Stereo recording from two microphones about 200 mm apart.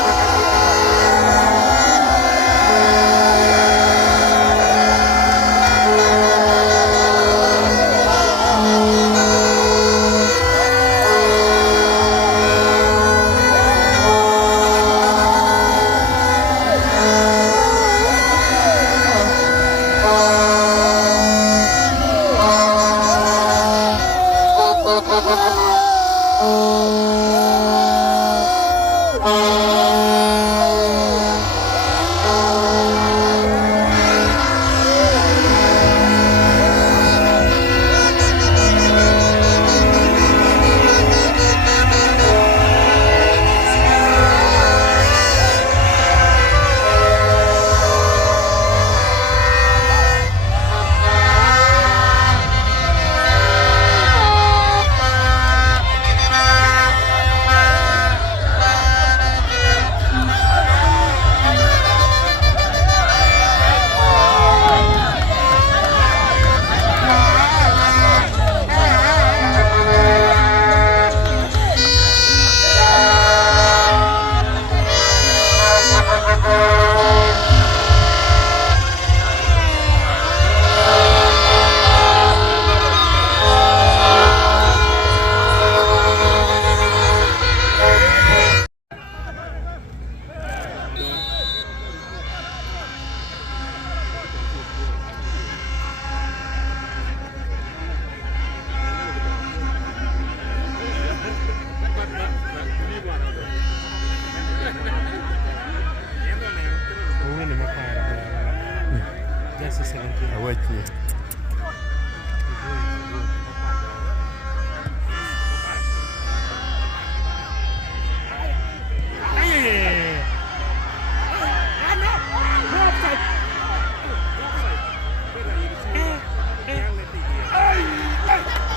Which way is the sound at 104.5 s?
55° right (ahead or behind).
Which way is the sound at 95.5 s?
15° left (ahead or behind).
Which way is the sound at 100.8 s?
60° right (ahead or behind).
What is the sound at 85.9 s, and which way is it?
Music, 20° right (ahead or behind).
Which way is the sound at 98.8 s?
15° left (ahead or behind).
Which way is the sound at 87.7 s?
45° right (ahead or behind).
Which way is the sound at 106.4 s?
55° right (ahead or behind).